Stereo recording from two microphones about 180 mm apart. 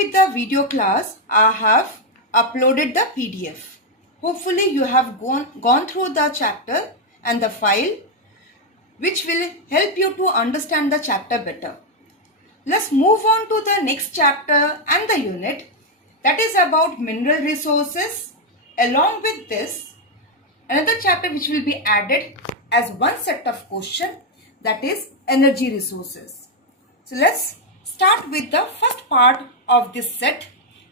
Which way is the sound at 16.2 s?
45° left (ahead or behind).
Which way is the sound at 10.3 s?
45° left (ahead or behind).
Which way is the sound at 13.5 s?
50° left (ahead or behind).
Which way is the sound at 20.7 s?
55° left (ahead or behind).